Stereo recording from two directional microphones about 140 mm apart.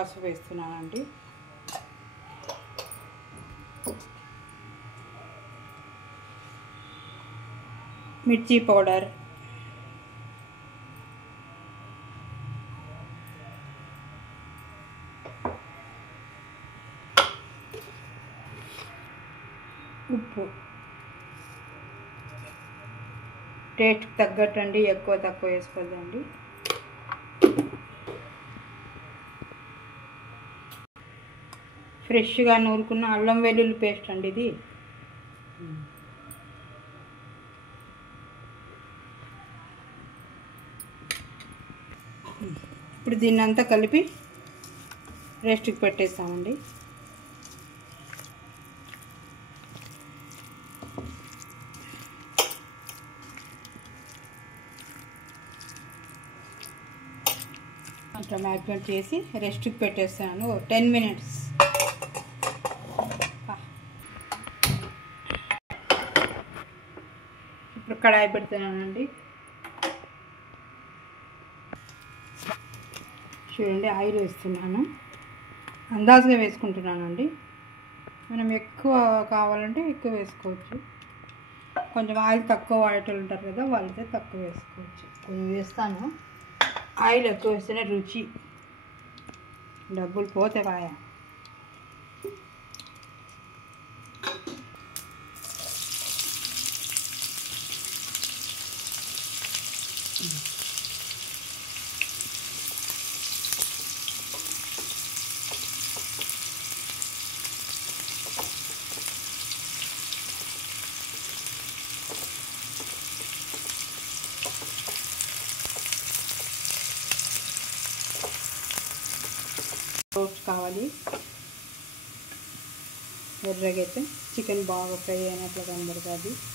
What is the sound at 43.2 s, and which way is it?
A woman's voice, 90° right.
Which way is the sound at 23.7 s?
90° right.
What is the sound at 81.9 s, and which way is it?
A woman's voice, 70° right (ahead or behind).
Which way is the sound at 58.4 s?
50° right (ahead or behind).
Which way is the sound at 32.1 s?
90° right.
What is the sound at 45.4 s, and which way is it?
A woman's voice, 90° right.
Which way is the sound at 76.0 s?
65° right (ahead or behind).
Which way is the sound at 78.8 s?
70° right (ahead or behind).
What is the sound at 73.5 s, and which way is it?
A woman's voice, 75° right (ahead or behind).